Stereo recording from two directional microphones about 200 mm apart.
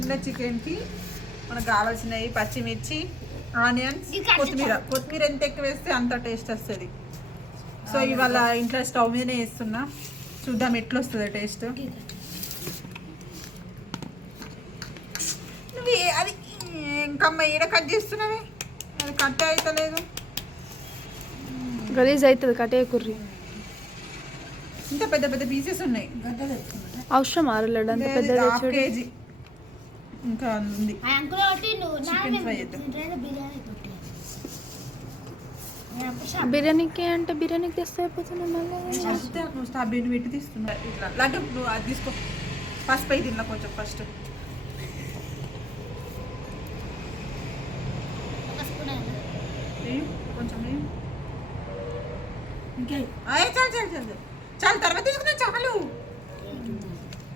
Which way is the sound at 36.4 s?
5° right (ahead or behind).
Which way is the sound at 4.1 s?
35° right (ahead or behind).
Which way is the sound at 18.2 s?
10° right (ahead or behind).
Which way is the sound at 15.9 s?
5° right (ahead or behind).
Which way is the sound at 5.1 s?
10° right (ahead or behind).